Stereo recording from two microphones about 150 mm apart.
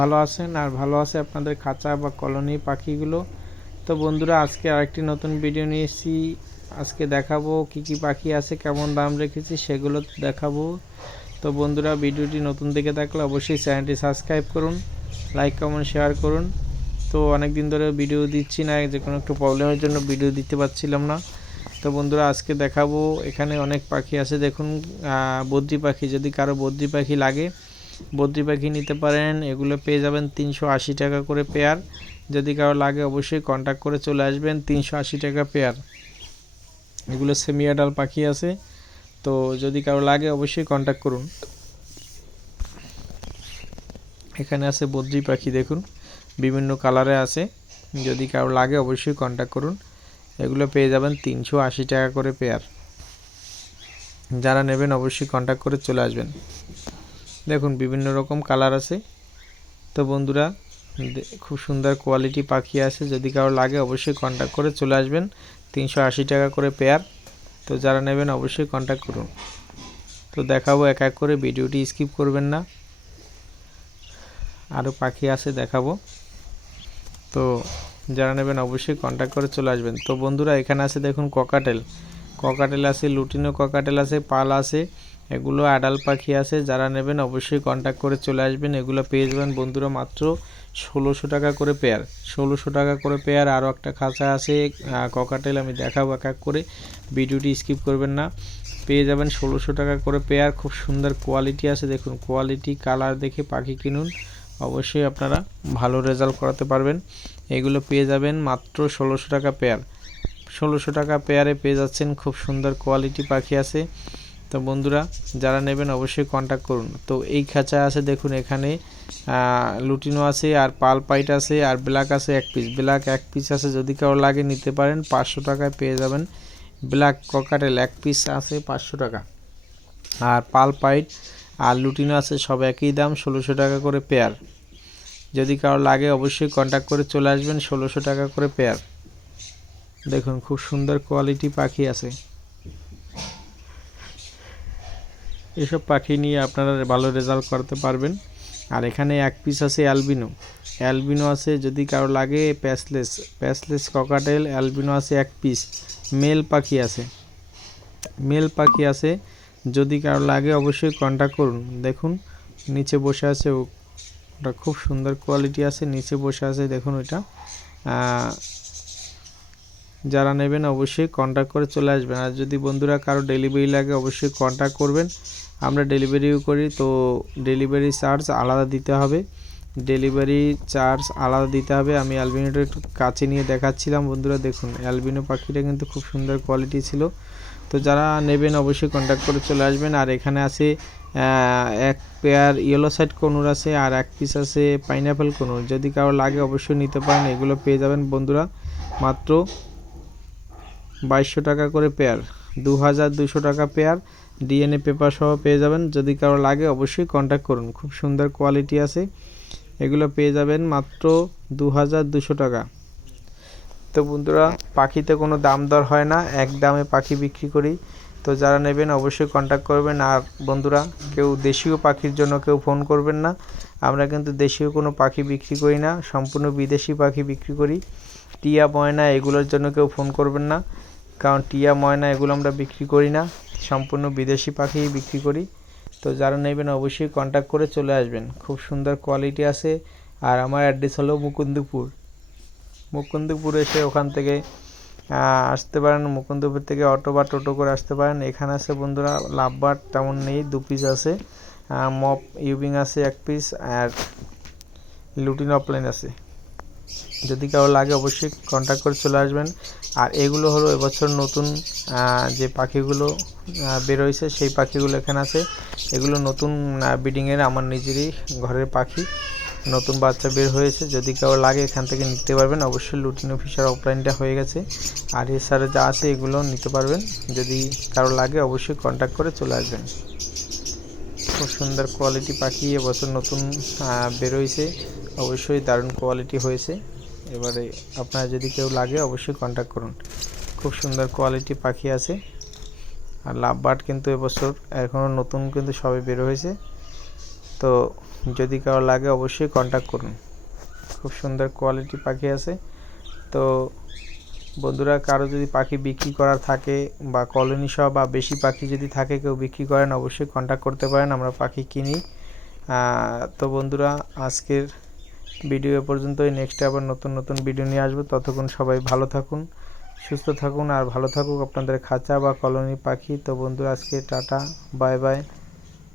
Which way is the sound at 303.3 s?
10° left (ahead or behind).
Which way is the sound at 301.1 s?
10° left (ahead or behind).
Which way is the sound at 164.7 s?
5° right (ahead or behind).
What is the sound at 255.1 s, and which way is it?
Speech, 5° left (ahead or behind).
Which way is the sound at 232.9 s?
5° left (ahead or behind).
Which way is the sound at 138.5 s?
10° left (ahead or behind).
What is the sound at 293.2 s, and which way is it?
Speech, 10° left (ahead or behind).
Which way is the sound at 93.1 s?
Centre (ahead or behind).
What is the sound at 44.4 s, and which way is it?
Speech, centre (ahead or behind).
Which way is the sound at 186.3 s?
5° right (ahead or behind).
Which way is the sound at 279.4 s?
10° left (ahead or behind).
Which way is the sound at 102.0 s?
10° right (ahead or behind).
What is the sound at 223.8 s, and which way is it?
Speech, 10° left (ahead or behind).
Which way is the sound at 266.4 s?
Centre (ahead or behind).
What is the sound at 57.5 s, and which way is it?
Speech, 5° left (ahead or behind).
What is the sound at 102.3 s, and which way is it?
Speech, 5° left (ahead or behind).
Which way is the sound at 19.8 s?
Centre (ahead or behind).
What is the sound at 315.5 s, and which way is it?
Speech, 5° left (ahead or behind).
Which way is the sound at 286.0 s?
5° right (ahead or behind).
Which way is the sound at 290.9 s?
5° left (ahead or behind).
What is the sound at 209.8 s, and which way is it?
Speech, 5° right (ahead or behind).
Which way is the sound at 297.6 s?
15° left (ahead or behind).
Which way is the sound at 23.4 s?
Centre (ahead or behind).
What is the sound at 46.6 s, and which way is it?
Speech, centre (ahead or behind).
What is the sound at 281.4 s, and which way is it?
Speech, 10° left (ahead or behind).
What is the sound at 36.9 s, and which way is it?
Speech, centre (ahead or behind).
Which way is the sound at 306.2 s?
15° left (ahead or behind).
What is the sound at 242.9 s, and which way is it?
Speech, 10° left (ahead or behind).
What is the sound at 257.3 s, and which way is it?
Speech, centre (ahead or behind).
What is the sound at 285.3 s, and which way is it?
Speech, 15° left (ahead or behind).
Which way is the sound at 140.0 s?
5° left (ahead or behind).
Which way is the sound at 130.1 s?
5° left (ahead or behind).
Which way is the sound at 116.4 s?
5° right (ahead or behind).